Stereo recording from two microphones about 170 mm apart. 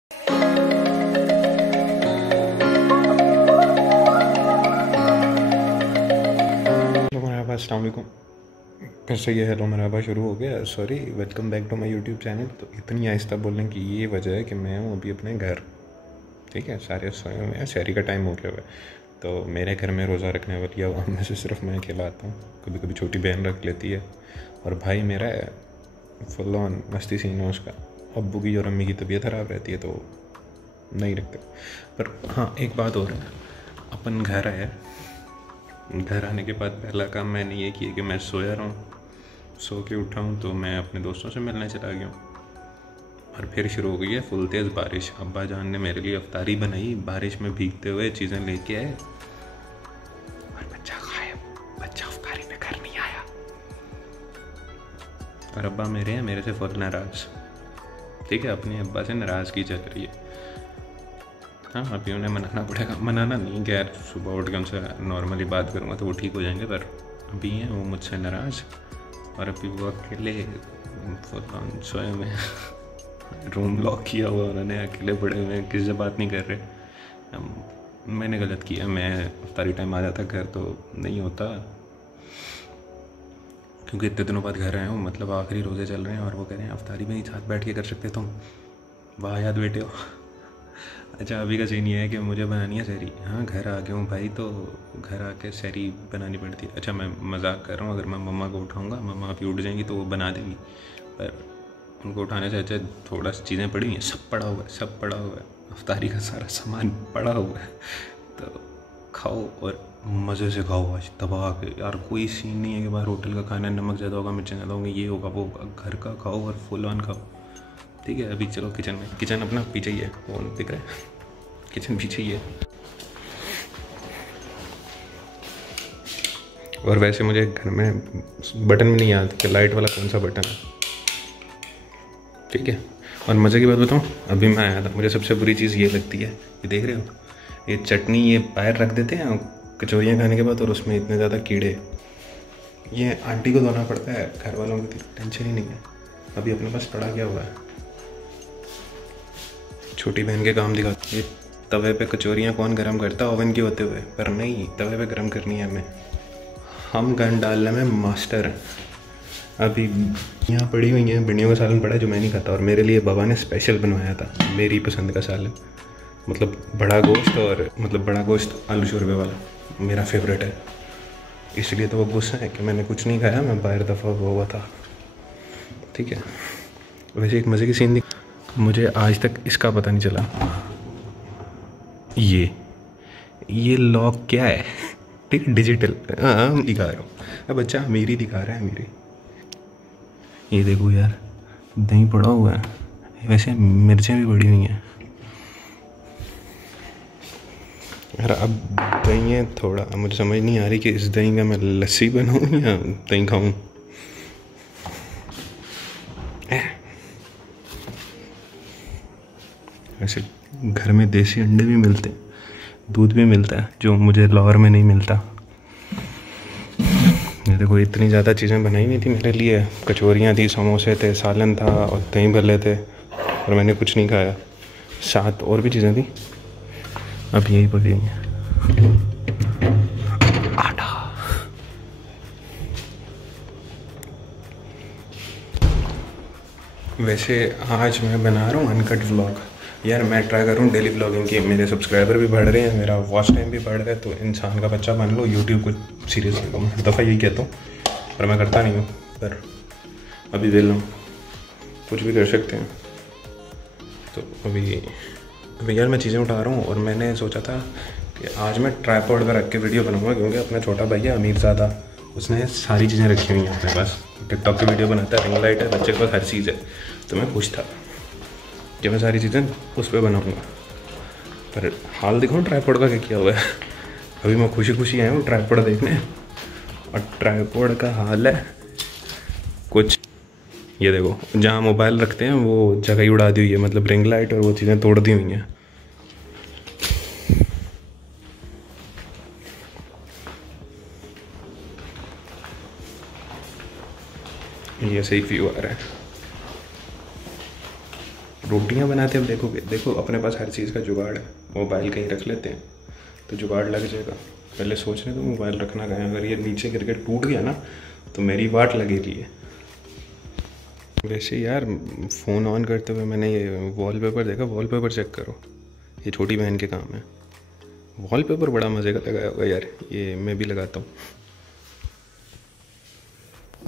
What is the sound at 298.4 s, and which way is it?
Speech, centre (ahead or behind).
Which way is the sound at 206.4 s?
5° right (ahead or behind).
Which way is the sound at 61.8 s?
Centre (ahead or behind).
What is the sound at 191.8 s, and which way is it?
Speech, 20° right (ahead or behind).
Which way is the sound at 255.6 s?
Centre (ahead or behind).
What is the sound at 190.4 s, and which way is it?
Speech, 5° right (ahead or behind).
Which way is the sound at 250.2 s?
5° right (ahead or behind).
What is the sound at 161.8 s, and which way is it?
Speech, 15° right (ahead or behind).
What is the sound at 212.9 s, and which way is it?
Speech, centre (ahead or behind).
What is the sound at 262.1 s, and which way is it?
A man's voice, centre (ahead or behind).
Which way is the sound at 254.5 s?
Centre (ahead or behind).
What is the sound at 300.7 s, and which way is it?
Speech, 5° left (ahead or behind).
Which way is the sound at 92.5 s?
Centre (ahead or behind).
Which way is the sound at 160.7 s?
Centre (ahead or behind).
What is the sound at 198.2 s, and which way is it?
Speech, centre (ahead or behind).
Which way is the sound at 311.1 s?
Centre (ahead or behind).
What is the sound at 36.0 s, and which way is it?
Speech, centre (ahead or behind).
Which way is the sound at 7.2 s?
Centre (ahead or behind).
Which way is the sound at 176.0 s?
5° right (ahead or behind).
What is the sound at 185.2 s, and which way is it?
Speech, 5° right (ahead or behind).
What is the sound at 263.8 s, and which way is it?
A man's voice, 10° right (ahead or behind).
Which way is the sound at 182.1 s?
5° right (ahead or behind).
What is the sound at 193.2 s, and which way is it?
Speech, centre (ahead or behind).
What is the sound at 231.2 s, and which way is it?
Music, 10° left (ahead or behind).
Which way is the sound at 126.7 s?
Centre (ahead or behind).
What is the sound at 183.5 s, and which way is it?
Speech, 10° right (ahead or behind).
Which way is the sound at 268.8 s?
5° right (ahead or behind).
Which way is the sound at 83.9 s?
Centre (ahead or behind).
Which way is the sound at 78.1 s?
Centre (ahead or behind).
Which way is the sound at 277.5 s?
10° right (ahead or behind).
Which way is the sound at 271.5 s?
Centre (ahead or behind).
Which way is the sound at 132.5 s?
5° right (ahead or behind).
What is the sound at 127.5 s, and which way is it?
Speech, 15° right (ahead or behind).